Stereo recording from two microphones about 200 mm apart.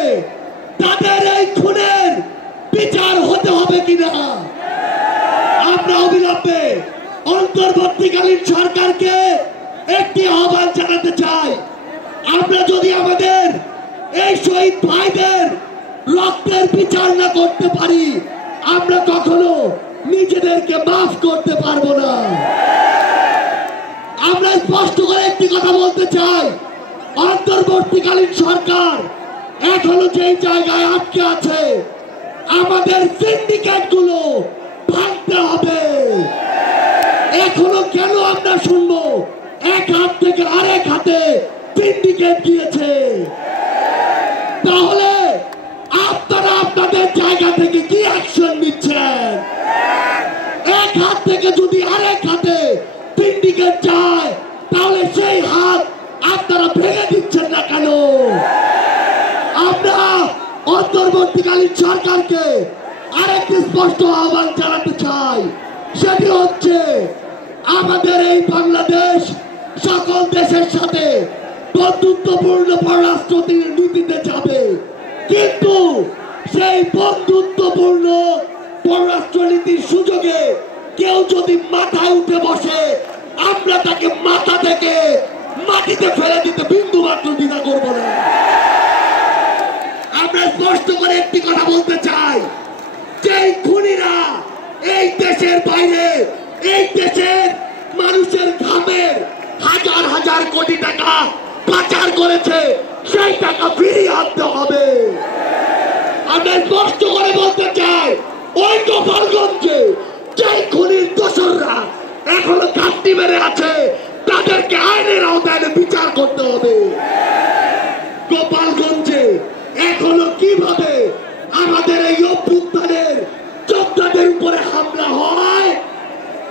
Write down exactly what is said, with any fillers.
তাদের এই খুনের বিচার হতে হবে কিনা আমরা অবিলম্বে অন্তর্বর্তীকালীন সরকারকে একটি আহ্বান জানাতে চাই। আমরা যদি আমাদের এই শহীদ ভাইদের রক্তের বিচার না করতে পারি আমরা কখনো নিজেদেরকে মাফ করতে পারবো না। আমরা স্পষ্ট করে একটি কথা বলতে চাই, অন্তর্বর্তীকালীন সরকার এখনো যেই জায়গায় আটকে আছে আমাদের সিন্ডিকেট গুলো ভাঙতে হবে। এখনো কেন আমরা শুনবো এক হাত থেকে আরেক হাতে সিন্ডিকেট গিয়েছে? তাহলে আপনারা আপনাদের জায়গা থেকে কি অ্যাকশন নিচ্ছেন? এক হাত থেকে যদি আরেক হাতে সিন্ডিকেট যায় তাহলে সেই হাত আপনারা ভেঙে দিচ্ছেন না কেন? আমরা অন্তর্বর্তীকালীন সরকারকে আরেকটি স্পষ্ট আহ্বান জানাতে চাই, সেটি হচ্ছে আমাদের এই বাংলাদেশ সকল দেশের সাথে বন্ধুত্বপূর্ণ পররাষ্ট্র নীতিতে যাবে, কিন্তু সেই বন্ধুত্বপূর্ণ পররাষ্ট্র নীতির সুযোগে কেউ যদি মাথায় উঠে বসে আমরা তাকে মাথা থেকে মাটিতে ফেলে দিতে বিন্দু মাত্র দ্বিধা করব না। আমরা স্পষ্ট করে একটি কথা বলতে চাই, যে খুনিরা এই দেশের বাইরে এই দেশের মানুষের ঘামের হাজার হাজার কোটি টাকা পাচার করেছে সেই টাকা ফিরিয়ে আনতে হবে। আমরা স্পষ্ট করে বলতে চাই, ওই গোপালগঞ্জে যে খুনির দোসররা এখনো ঘাপটি মেরে আছে তাদেরকে আইনের আওতায় বিচার করতে হবে। গোপালগঞ্জে এখনো কিভাবে আমাদের এই অভ্যুত্থানের যোদ্ধাদের উপরে হামলা হয়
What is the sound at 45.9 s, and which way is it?
Crowd, 25° left (ahead or behind).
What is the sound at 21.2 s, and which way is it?
A man's voice, 25° left (ahead or behind).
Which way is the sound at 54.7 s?
25° left (ahead or behind).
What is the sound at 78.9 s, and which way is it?
A man's voice, 30° left (ahead or behind).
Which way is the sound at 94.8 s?
50° left (ahead or behind).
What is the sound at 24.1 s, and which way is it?
A man's voice, 25° left (ahead or behind).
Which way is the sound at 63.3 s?
25° left (ahead or behind).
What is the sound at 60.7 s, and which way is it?
Speech, 20° left (ahead or behind).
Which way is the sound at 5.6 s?
35° left (ahead or behind).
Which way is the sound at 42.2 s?
25° left (ahead or behind).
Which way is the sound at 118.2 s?
45° left (ahead or behind).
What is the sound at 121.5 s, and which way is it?
Music, 40° left (ahead or behind).